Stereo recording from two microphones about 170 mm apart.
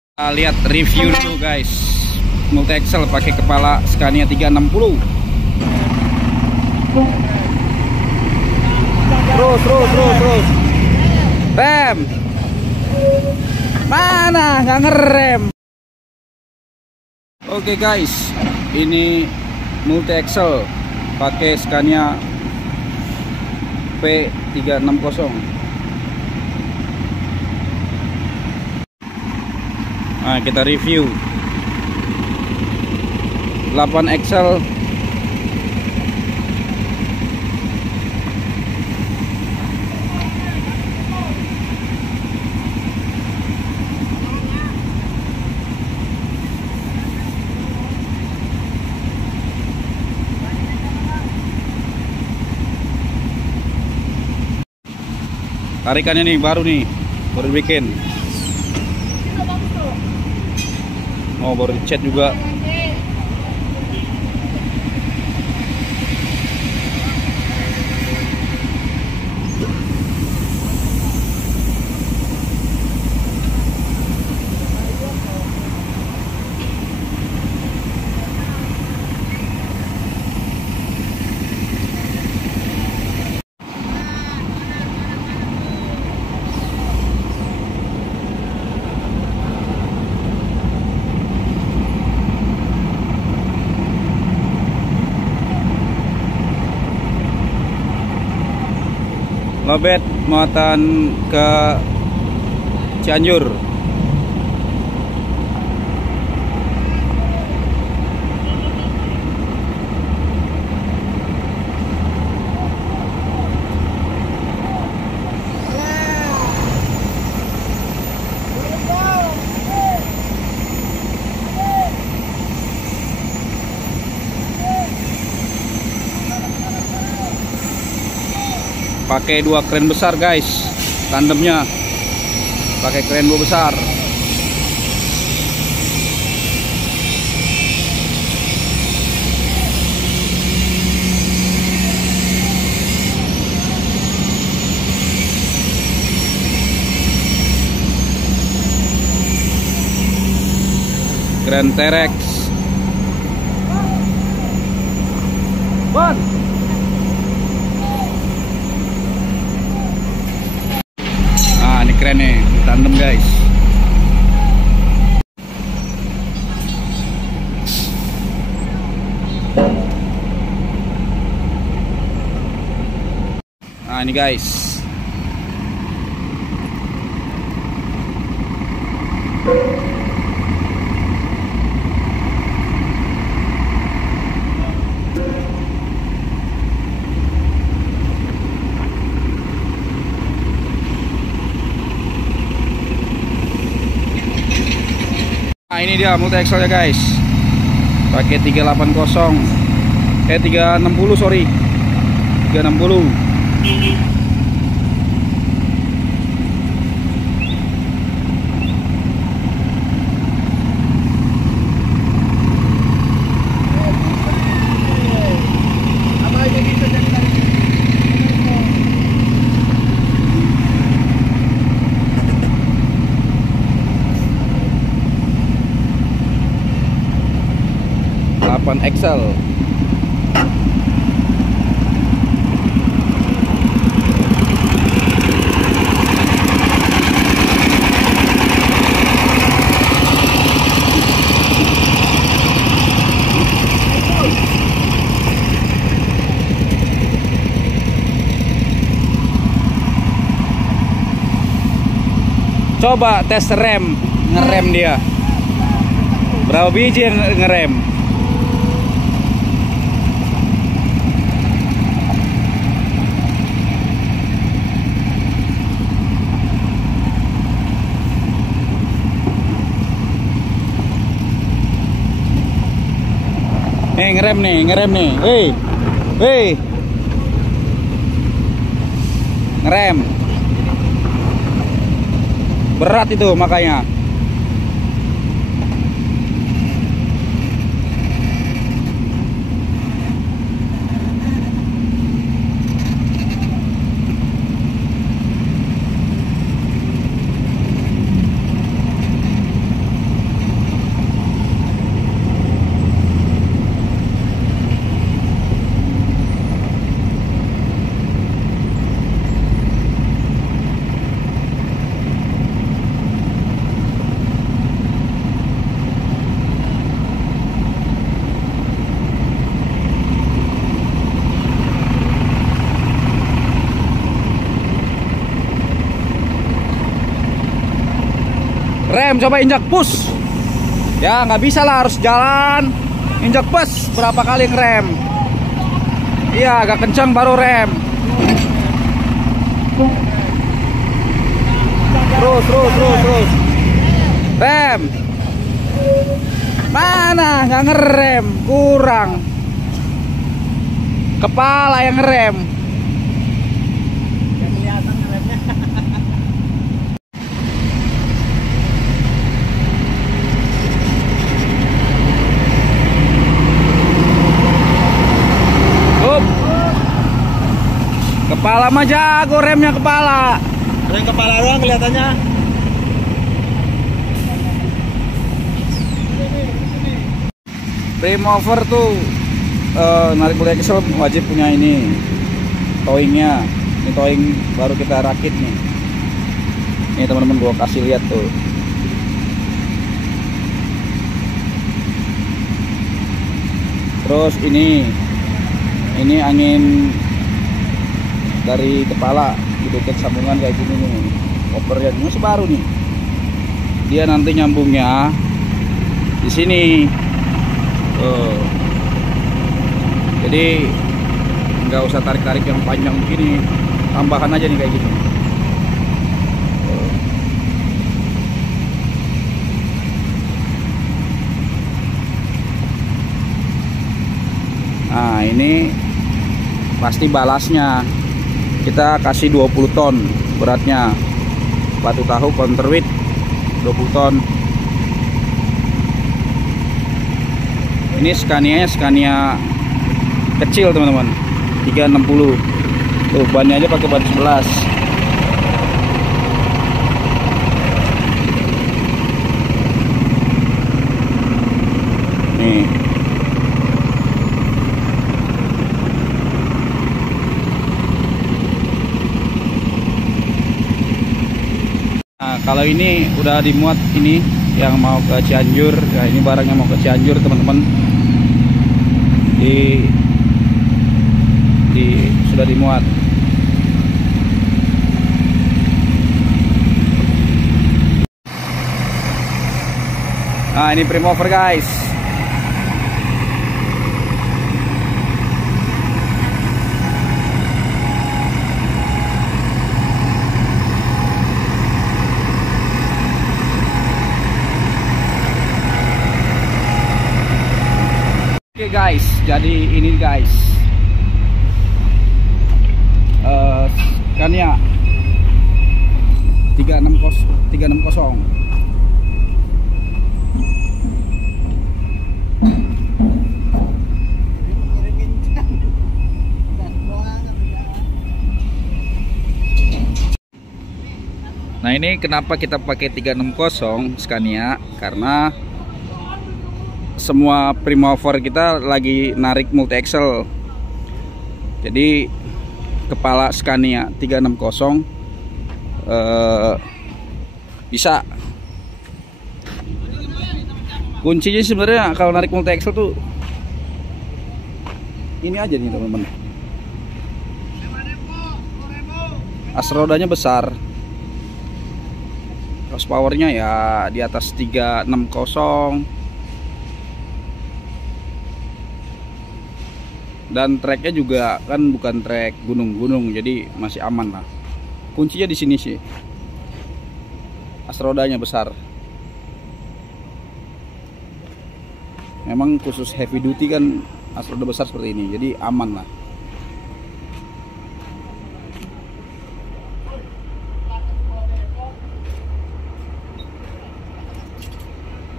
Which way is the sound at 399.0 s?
5° right (ahead or behind).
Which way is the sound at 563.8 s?
15° right (ahead or behind).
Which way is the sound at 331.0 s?
25° left (ahead or behind).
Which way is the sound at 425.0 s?
15° left (ahead or behind).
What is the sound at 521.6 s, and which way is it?
Speech, 5° right (ahead or behind).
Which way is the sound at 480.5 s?
10° left (ahead or behind).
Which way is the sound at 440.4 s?
5° left (ahead or behind).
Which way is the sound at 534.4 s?
25° left (ahead or behind).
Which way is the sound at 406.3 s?
5° left (ahead or behind).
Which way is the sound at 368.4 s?
5° left (ahead or behind).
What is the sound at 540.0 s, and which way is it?
Vehicle, 30° left (ahead or behind).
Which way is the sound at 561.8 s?
Centre (ahead or behind).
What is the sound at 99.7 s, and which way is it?
Speech, 15° left (ahead or behind).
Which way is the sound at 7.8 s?
45° right (ahead or behind).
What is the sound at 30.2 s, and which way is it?
Speech, 10° left (ahead or behind).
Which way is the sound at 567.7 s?
10° left (ahead or behind).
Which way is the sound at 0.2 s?
10° left (ahead or behind).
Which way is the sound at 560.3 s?
5° left (ahead or behind).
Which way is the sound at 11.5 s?
20° left (ahead or behind).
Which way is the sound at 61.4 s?
5° left (ahead or behind).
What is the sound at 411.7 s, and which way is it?
Speech, centre (ahead or behind).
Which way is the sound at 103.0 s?
10° left (ahead or behind).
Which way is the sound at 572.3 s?
10° right (ahead or behind).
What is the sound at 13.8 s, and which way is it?
Speech, 20° left (ahead or behind).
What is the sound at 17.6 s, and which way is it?
Speech, 30° left (ahead or behind).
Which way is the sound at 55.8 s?
10° left (ahead or behind).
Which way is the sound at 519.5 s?
75° left (ahead or behind).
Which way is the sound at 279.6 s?
20° left (ahead or behind).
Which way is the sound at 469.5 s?
35° left (ahead or behind).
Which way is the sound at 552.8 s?
5° right (ahead or behind).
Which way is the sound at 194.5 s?
80° left.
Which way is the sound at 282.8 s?
10° left (ahead or behind).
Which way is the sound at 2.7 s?
5° left (ahead or behind).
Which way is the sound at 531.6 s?
10° left (ahead or behind).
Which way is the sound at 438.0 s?
5° right (ahead or behind).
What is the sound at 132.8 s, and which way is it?
Speech, centre (ahead or behind).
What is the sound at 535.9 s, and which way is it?
Mantra, 25° left (ahead or behind).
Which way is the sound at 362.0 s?
45° right (ahead or behind).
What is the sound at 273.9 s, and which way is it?
Speech, 20° left (ahead or behind).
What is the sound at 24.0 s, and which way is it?
Speech, 30° left (ahead or behind).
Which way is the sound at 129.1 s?
5° left (ahead or behind).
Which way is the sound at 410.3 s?
5° left (ahead or behind).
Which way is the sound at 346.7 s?
20° left (ahead or behind).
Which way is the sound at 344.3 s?
20° left (ahead or behind).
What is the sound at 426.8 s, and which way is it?
Speech, 25° left (ahead or behind).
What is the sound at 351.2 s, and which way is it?
Speech, centre (ahead or behind).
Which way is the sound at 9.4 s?
15° right (ahead or behind).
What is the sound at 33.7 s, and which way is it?
Speech, 5° left (ahead or behind).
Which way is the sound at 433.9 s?
20° left (ahead or behind).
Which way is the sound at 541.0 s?
5° left (ahead or behind).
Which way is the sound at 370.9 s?
90° left.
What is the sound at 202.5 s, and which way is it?
Speech, 5° left (ahead or behind).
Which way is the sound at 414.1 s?
Centre (ahead or behind).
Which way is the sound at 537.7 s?
30° left (ahead or behind).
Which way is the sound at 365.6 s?
25° right (ahead or behind).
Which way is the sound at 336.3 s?
10° left (ahead or behind).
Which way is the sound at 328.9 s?
10° left (ahead or behind).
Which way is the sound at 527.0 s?
10° left (ahead or behind).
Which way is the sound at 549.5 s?
5° right (ahead or behind).